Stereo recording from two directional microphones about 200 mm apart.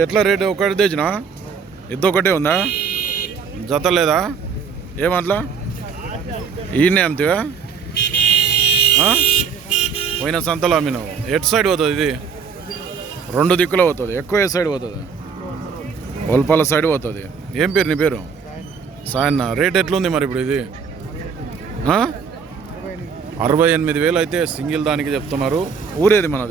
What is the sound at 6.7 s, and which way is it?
Speech, 5° left (ahead or behind).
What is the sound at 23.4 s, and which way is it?
A man's voice, 10° right (ahead or behind).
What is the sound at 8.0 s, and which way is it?
Vehicle, 55° left (ahead or behind).